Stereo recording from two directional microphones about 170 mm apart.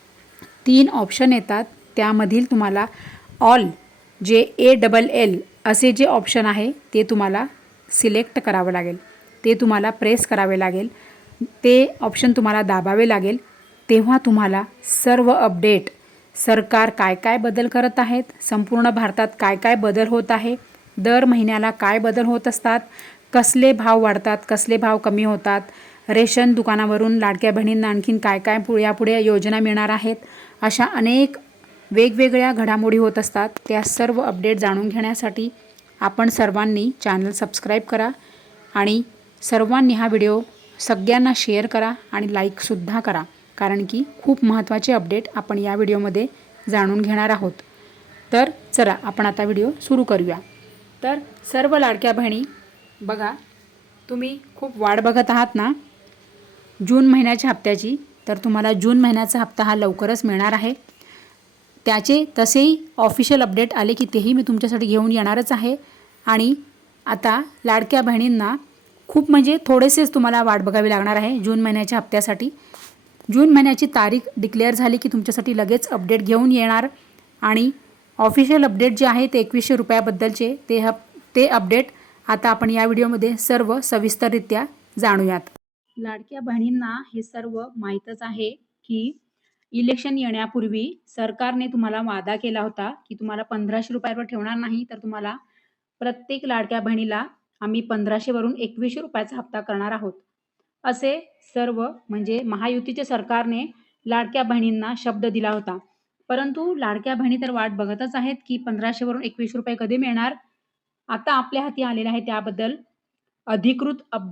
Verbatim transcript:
तीन ऑप्शन येतात, त्यामधील तुम्हाला ऑल जे ए डबल एल असे जे ऑप्शन आहे ते तुम्हाला सिलेक्ट करावं लागेल, ते तुम्हाला प्रेस करावे लागेल, ते ऑप्शन तुम्हाला दाबावे लागेल. तेव्हा तुम्हाला सर्व अपडेट, सरकार काय काय बदल करत आहेत, संपूर्ण भारतात काय काय बदल होत आहे, दर महिन्याला काय बदल होत असतात, कसले भाव वाढतात, कसले भाव कमी होतात, रेशन दुकानावरून लाडक्या बहिणींना आणखीन काय काय यापुढे योजना मिळणार आहेत, अशा अनेक वेगवेगळ्या घडामोडी होत असतात. त्या सर्व अपडेट जाणून घेण्यासाठी आपण सर्वांनी चॅनल सबस्क्राईब करा आणि सर्वांनी हा व्हिडिओ सगळ्यांना शेअर करा आणि लाईकसुद्धा करा, कारण की खूप महत्त्वाचे अपडेट आपण या व्हिडिओमध्ये जाणून घेणार आहोत. तर चला आपण आता व्हिडिओ सुरू करूया. तर सर्व लाडक्या बहिणी बघा, तुम्ही खूप वाट बघत आहात ना जून महिन्याच्या हप्त्याची, तर तुम्हाला जून महिन्याचा हप्ता हा लवकरच मिळणार आहे. त्याचे तसेही ऑफिशियल अपडेट आले की तेही मी तुमच्यासाठी घेऊन येणारच आहे. आणि आता लाडक्या बहिणींना खूप म्हणजे थोडेसेच तुम्हाला वाट बघावी लागणार आहे जून महिन्याच्या हप्त्यासाठी. जून महिन्याची तारीख डिक्लेअर झाली की तुमच्यासाठी लगेच अपडेट घेऊन येणार. आणि ऑफिशियल अपडेट जे आहे ते एकवीसशे रुपयाबद्दलचे ते हप ते अपडेट आता आपण या व्हिडिओमध्ये सर्व सविस्तररित्या जाणूयात. लाडक्या बहिणींना हे सर्व माहीतच आहे की इलेक्शन येण्यापूर्वी सरकारने तुम्हाला वादा केला होता की तुम्हाला पंधराशे रुपयावर ठेवणार नाही, तर तुम्हाला प्रत्येक लाडक्या बहिणीला आम्ही पंधराशे वरून एकवीसशे रुपयाचा हप्ता करणार आहोत, असे सर्व म्हणजे महायुतीचे सरकारने लाडक्या बहिणींना शब्द दिला होता. परंतु लाडक्या बहिणी तर वाट बघतच आहेत की पंधराशे वरून एकवीसशे रुपये कधी मिळणार. आता आपल्या हाती आलेले आहे त्याबद्दल अधिकृत अपडेट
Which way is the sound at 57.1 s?
10° right (ahead or behind).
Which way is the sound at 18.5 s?
15° left (ahead or behind).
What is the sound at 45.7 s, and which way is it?
A woman's voice, 15° right (ahead or behind).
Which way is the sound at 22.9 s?
Centre (ahead or behind).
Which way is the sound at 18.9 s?
5° left (ahead or behind).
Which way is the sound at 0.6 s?
5° left (ahead or behind).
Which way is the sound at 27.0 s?
10° left (ahead or behind).